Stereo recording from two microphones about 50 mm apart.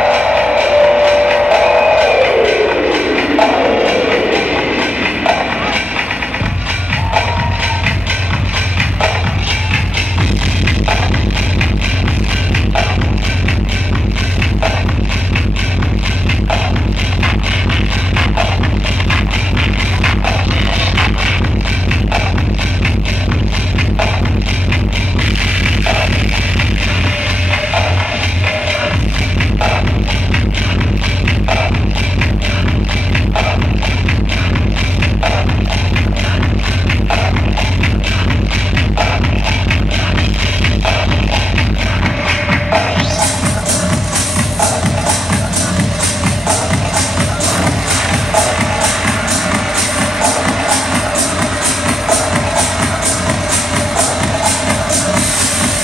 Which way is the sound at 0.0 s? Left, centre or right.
Centre.